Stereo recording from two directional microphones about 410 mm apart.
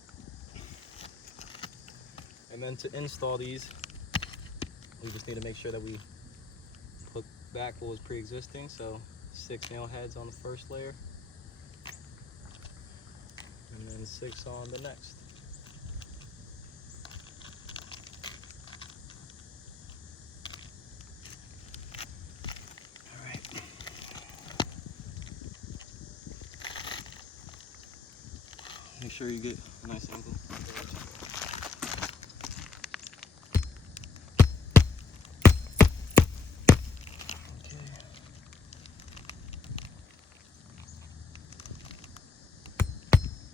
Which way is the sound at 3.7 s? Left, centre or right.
Centre.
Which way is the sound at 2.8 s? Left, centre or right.
Left.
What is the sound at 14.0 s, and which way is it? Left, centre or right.
Speech, left.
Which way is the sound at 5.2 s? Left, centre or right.
Centre.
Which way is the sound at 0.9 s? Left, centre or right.
Centre.